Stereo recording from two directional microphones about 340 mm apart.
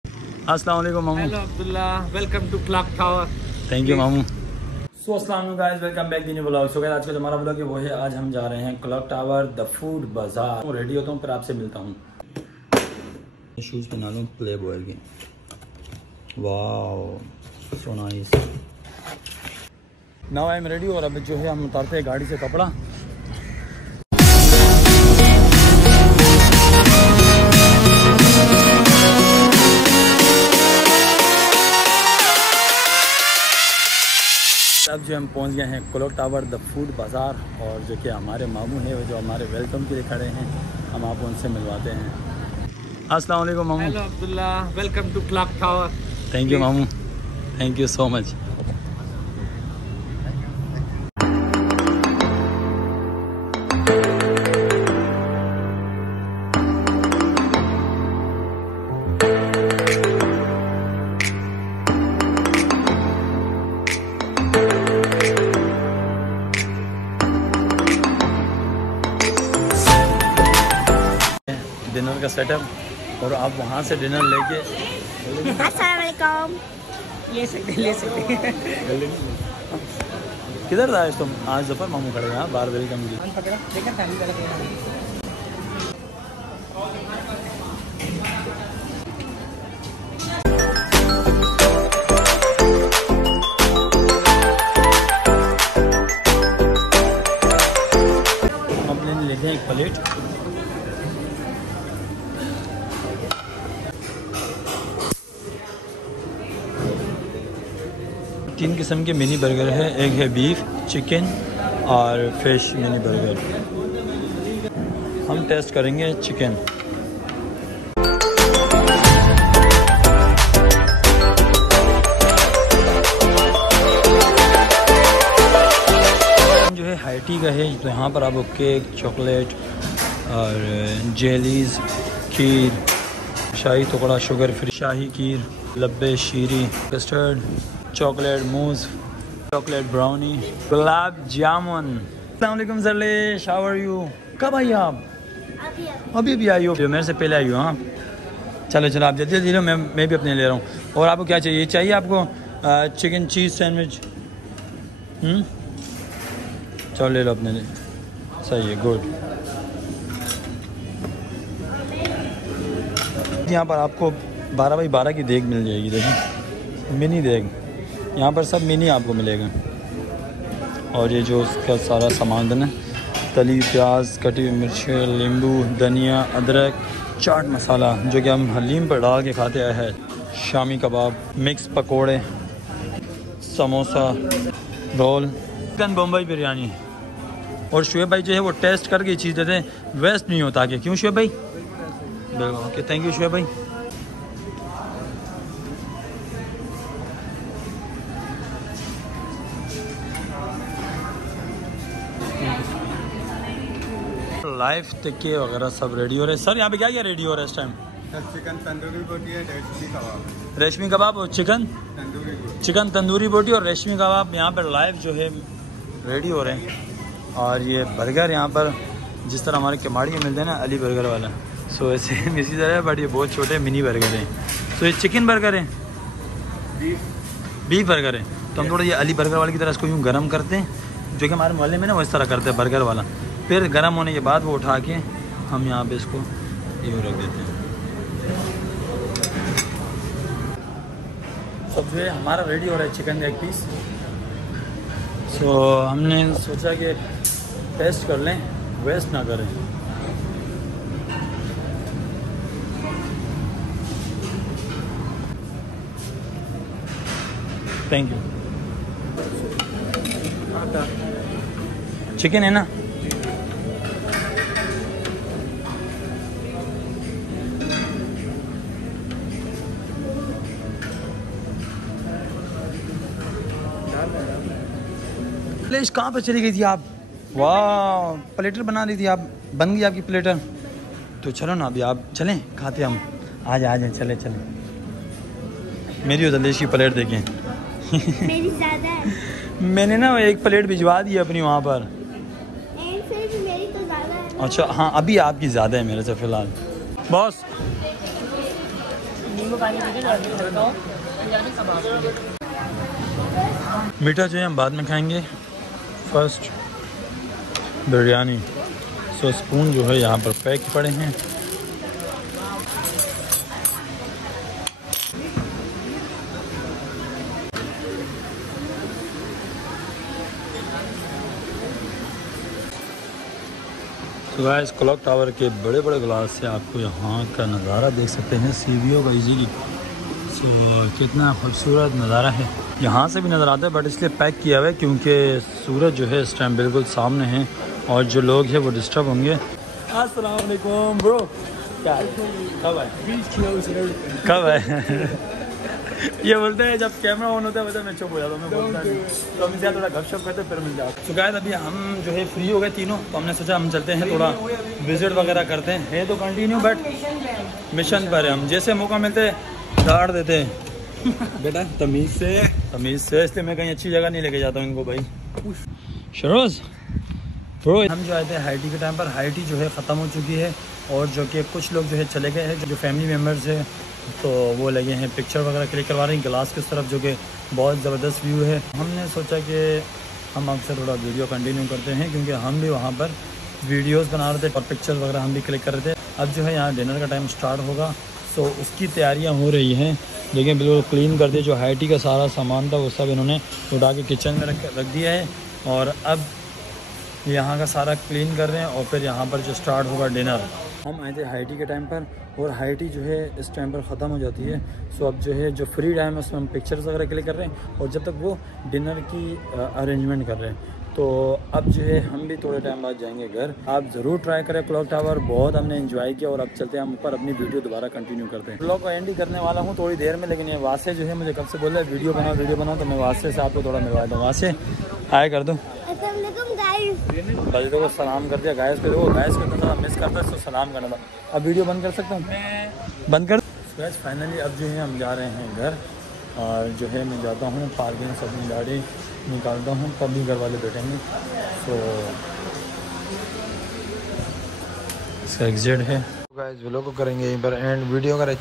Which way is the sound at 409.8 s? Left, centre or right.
Centre.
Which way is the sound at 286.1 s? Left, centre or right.
Centre.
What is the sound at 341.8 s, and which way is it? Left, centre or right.
Speech, centre.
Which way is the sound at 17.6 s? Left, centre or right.
Centre.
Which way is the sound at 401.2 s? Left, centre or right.
Centre.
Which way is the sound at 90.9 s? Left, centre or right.
Centre.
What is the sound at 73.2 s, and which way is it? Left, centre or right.
Speech, centre.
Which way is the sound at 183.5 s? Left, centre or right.
Centre.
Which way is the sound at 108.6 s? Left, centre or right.
Centre.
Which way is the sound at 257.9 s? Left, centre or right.
Centre.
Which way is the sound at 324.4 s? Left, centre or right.
Centre.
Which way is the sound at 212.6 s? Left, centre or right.
Centre.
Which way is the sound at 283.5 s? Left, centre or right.
Centre.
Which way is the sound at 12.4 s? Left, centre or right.
Centre.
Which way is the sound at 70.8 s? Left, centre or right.
Centre.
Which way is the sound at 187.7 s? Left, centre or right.
Centre.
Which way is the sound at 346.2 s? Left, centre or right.
Centre.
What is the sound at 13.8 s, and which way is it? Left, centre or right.
Speech, centre.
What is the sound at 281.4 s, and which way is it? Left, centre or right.
A man's voice, centre.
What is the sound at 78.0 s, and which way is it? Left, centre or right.
Speech, centre.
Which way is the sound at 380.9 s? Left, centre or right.
Centre.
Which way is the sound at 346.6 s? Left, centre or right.
Left.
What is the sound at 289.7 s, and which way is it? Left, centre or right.
A man's voice, centre.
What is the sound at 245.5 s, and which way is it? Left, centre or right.
Speech, centre.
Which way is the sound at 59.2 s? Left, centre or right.
Centre.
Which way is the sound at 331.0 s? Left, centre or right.
Centre.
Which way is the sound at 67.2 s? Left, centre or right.
Centre.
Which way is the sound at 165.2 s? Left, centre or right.
Centre.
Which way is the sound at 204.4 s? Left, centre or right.
Centre.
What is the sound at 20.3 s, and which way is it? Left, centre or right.
A man's voice, centre.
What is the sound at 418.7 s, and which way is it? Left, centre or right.
Speech, centre.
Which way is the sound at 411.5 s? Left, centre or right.
Centre.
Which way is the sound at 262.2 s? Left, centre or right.
Centre.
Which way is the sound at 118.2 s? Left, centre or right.
Centre.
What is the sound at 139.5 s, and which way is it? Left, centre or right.
Speech, centre.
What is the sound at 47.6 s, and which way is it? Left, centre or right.
Speech, centre.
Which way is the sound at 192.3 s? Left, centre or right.
Centre.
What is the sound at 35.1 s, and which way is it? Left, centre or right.
Speech, centre.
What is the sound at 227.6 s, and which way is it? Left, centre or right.
A man's voice, centre.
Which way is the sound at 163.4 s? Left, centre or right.
Centre.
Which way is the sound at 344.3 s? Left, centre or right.
Centre.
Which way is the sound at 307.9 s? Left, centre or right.
Centre.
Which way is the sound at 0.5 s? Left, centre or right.
Centre.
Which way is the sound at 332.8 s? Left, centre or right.
Centre.